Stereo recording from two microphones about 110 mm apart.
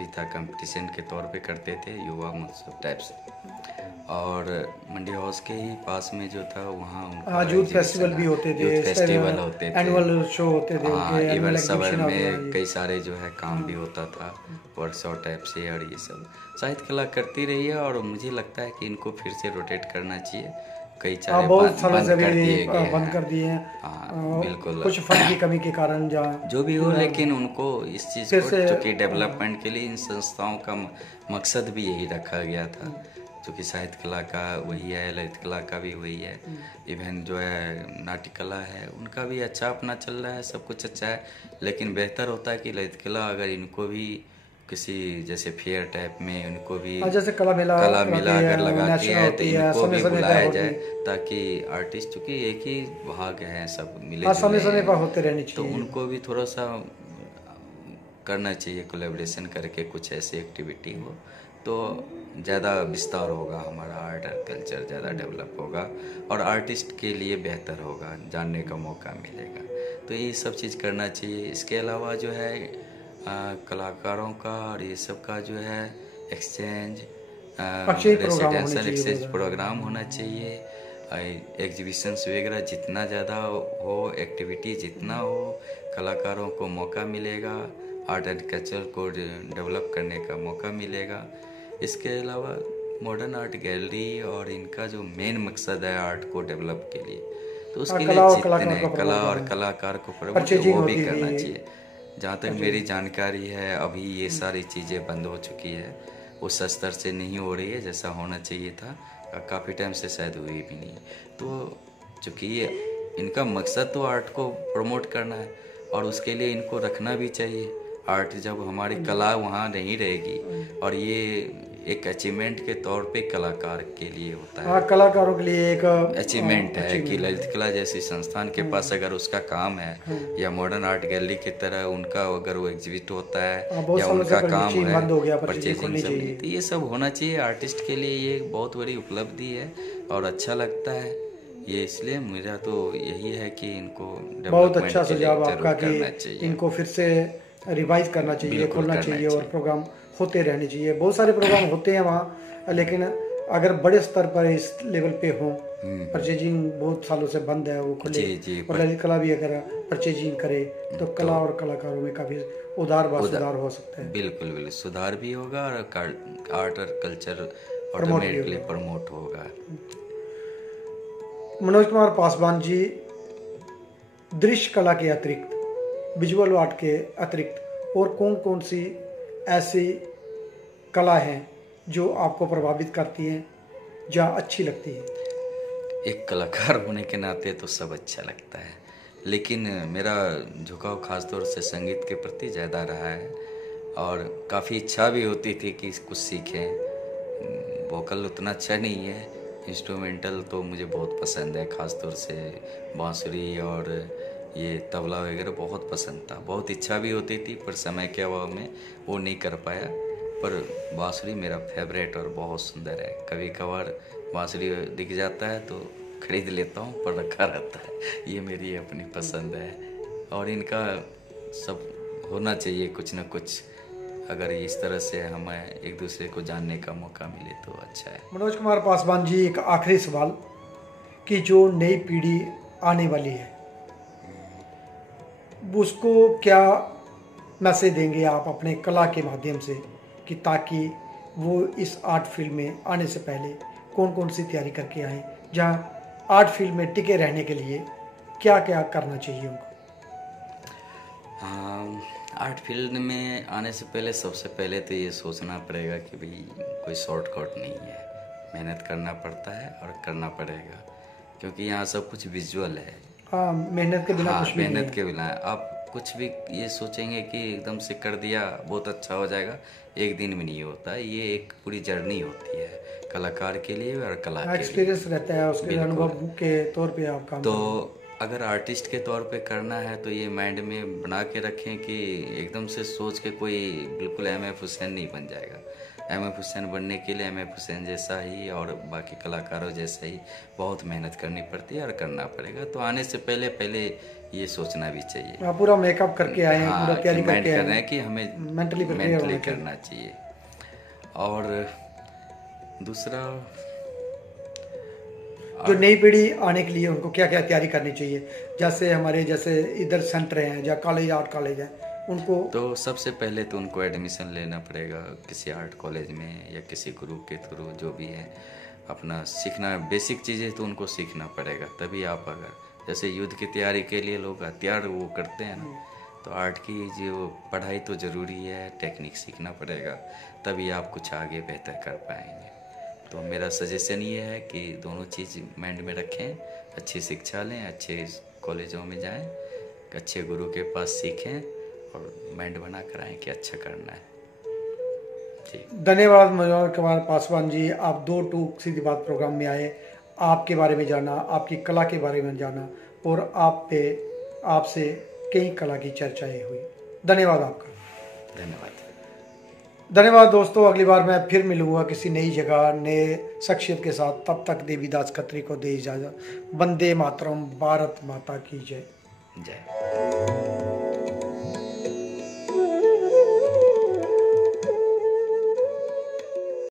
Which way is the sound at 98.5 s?
35° right (ahead or behind).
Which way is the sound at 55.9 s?
35° right (ahead or behind).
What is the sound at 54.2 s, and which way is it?
Speech, 15° left (ahead or behind).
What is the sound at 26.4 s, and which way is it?
Speech, 35° right (ahead or behind).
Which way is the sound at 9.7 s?
20° left (ahead or behind).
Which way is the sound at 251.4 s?
35° right (ahead or behind).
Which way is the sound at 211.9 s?
35° right (ahead or behind).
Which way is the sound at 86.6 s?
30° right (ahead or behind).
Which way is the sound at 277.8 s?
30° right (ahead or behind).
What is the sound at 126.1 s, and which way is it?
A man's voice, 35° right (ahead or behind).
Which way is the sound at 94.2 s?
30° right (ahead or behind).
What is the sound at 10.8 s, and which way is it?
Speech, 40° right (ahead or behind).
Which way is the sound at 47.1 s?
20° left (ahead or behind).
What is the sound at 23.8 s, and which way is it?
Speech, 35° right (ahead or behind).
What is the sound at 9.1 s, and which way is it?
Speech, 35° right (ahead or behind).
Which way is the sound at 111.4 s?
35° right (ahead or behind).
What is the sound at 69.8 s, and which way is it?
Music, 35° right (ahead or behind).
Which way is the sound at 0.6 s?
35° right (ahead or behind).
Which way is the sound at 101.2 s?
30° right (ahead or behind).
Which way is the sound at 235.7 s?
10° left (ahead or behind).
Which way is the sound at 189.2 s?
35° right (ahead or behind).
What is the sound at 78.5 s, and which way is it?
Mantra, 35° right (ahead or behind).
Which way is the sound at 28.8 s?
30° right (ahead or behind).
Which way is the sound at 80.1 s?
35° right (ahead or behind).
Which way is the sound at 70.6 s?
35° right (ahead or behind).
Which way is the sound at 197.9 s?
35° right (ahead or behind).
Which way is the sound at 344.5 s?
Centre (ahead or behind).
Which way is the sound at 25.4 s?
20° left (ahead or behind).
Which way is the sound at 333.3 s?
40° right (ahead or behind).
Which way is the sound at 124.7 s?
20° left (ahead or behind).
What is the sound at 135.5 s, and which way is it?
A man's voice, 40° right (ahead or behind).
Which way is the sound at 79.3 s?
30° right (ahead or behind).